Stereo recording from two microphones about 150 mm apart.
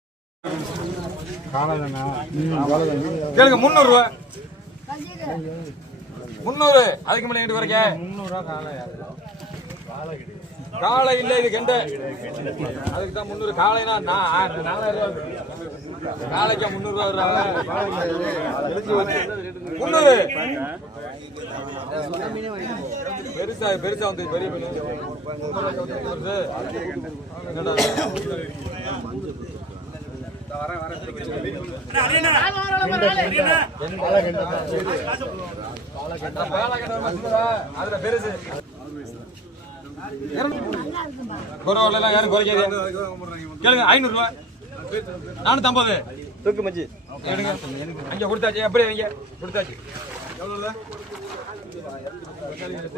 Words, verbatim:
கேளுங்க முன்னூறு ரூபா முன்னூறு அதுக்கு மேல எங்கிட்டு வரைக்க முன்னூறு ரூபா காலை இல்ல இது கெண்ட அதுக்கு தான் முன்னூறு காலைனா நாலாயிரம் ரூபாய் காலைக்கா முன்னூறு ரூபா முன்னூறு பெருசா பெருசா வந்து பெரிய அதுல பெருசு குறவெல்லாம் யாரும் குறைக்காது கேளுங்க ஐநூறு ரூபாய் நானூத்தி ஐம்பது தூக்கு மச்சி அங்க கொடுத்தாச்சு எப்படி நீங்க கொடுத்தாச்சு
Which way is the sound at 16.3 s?
25° left (ahead or behind).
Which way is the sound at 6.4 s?
25° left (ahead or behind).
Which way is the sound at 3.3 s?
30° left (ahead or behind).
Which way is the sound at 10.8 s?
25° left (ahead or behind).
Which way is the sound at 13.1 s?
30° left (ahead or behind).